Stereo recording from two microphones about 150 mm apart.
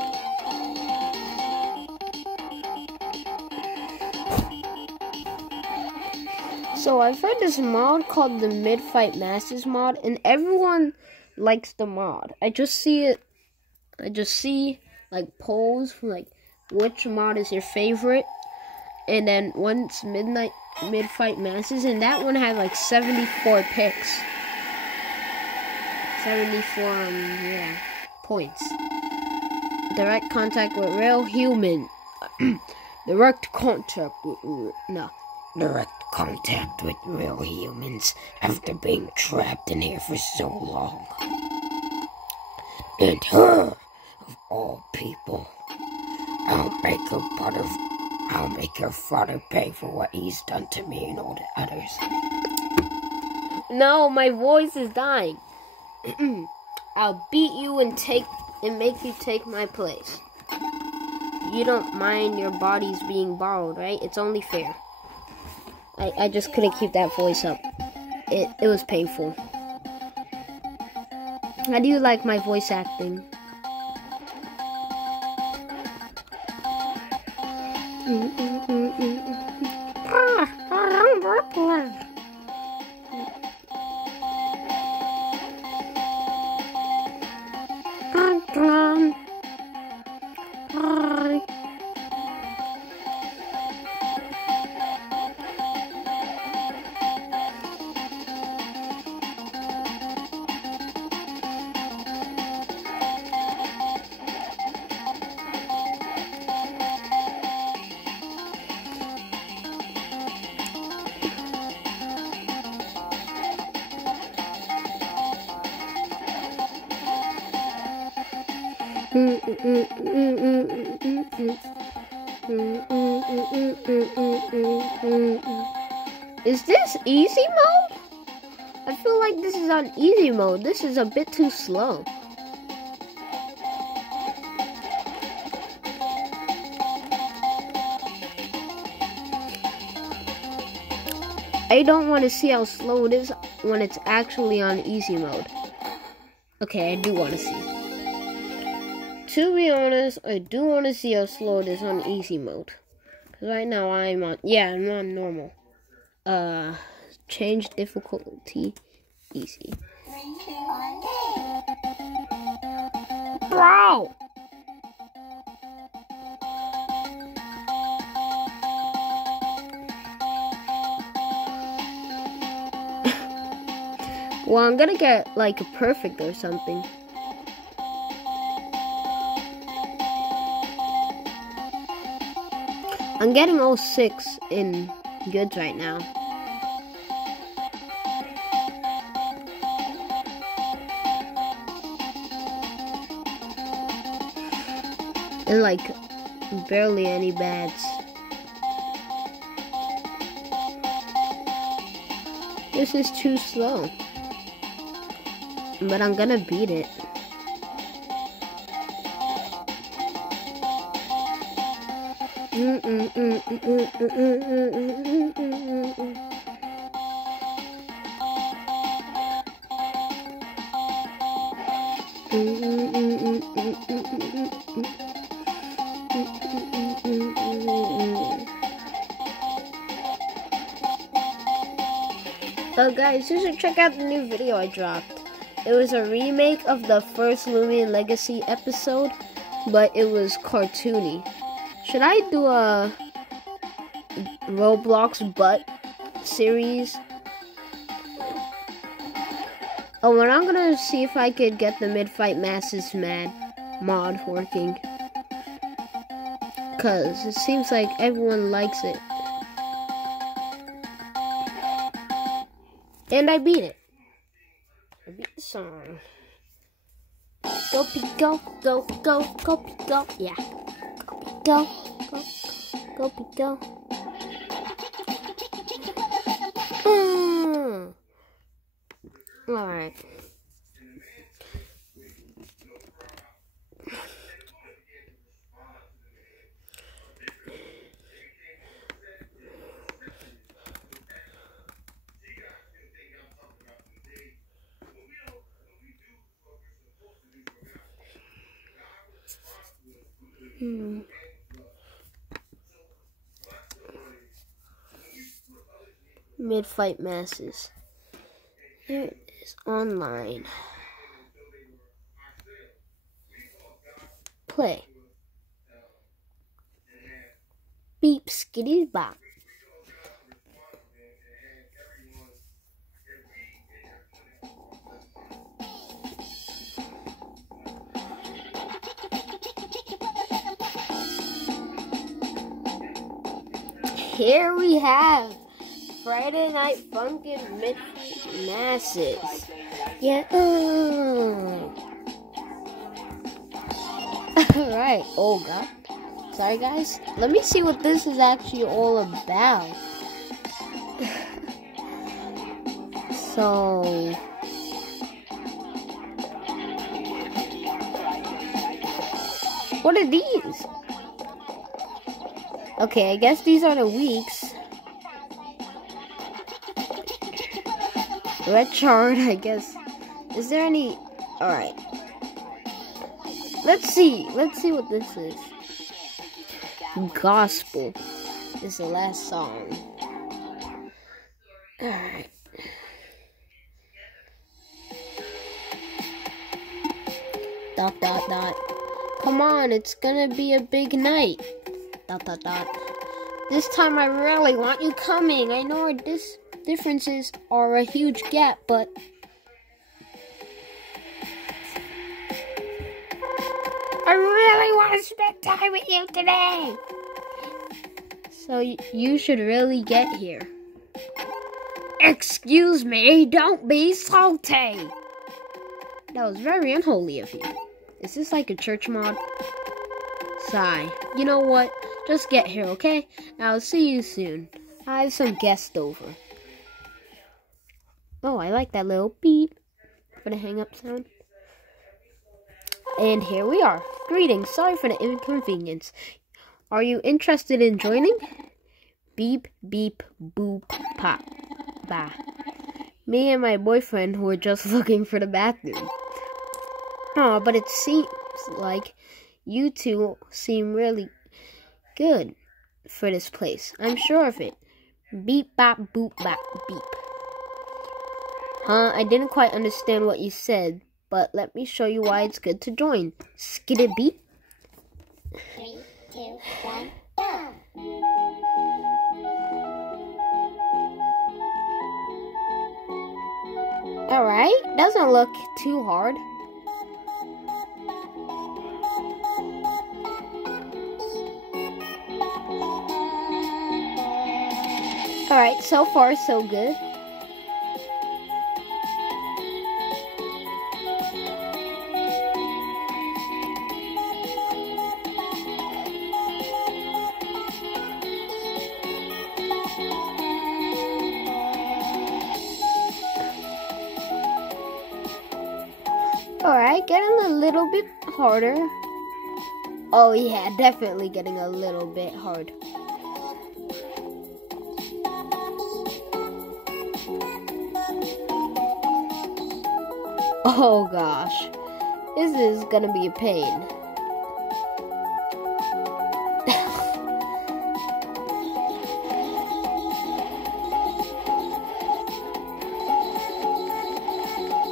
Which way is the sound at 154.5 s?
75° right (ahead or behind).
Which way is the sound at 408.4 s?
90° right.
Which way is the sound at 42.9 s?
70° right (ahead or behind).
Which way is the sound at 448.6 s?
75° right (ahead or behind).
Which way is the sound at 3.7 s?
35° left (ahead or behind).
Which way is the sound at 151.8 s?
25° right (ahead or behind).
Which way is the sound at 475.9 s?
60° right (ahead or behind).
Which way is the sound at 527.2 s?
40° left (ahead or behind).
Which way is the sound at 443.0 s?
65° right (ahead or behind).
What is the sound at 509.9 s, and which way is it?
Speech, 65° right (ahead or behind).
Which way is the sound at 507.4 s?
65° right (ahead or behind).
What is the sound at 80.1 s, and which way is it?
Music, 85° right.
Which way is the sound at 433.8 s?
25° left (ahead or behind).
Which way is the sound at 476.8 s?
40° left (ahead or behind).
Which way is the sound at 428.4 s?
75° right (ahead or behind).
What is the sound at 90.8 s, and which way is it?
Music, 75° right (ahead or behind).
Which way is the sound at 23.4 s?
90° right.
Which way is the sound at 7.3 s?
85° right.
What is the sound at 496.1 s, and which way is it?
Music, 40° left (ahead or behind).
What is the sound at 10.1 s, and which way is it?
Speech, 90° right.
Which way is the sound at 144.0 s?
90° right.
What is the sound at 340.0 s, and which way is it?
Child singing, 45° right (ahead or behind).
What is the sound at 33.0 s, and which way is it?
Speech, 90° right.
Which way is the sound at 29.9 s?
90° right.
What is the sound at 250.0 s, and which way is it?
A woman's voice, 65° right (ahead or behind).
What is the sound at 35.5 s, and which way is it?
Speech, 90° right.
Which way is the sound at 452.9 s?
80° right.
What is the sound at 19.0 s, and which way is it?
Speech, 90° right.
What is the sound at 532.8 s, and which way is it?
Music, 40° left (ahead or behind).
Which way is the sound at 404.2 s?
70° right (ahead or behind).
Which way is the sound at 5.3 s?
35° left (ahead or behind).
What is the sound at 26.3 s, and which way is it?
Speech, 90° right.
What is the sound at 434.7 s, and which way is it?
Speech, 70° right (ahead or behind).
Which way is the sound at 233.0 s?
90° right.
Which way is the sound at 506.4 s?
90° right.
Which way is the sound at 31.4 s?
90° right.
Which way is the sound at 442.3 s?
35° left (ahead or behind).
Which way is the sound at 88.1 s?
90° right.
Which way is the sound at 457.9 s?
35° left (ahead or behind).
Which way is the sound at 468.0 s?
35° left (ahead or behind).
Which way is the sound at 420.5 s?
90° right.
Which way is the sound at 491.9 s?
40° left (ahead or behind).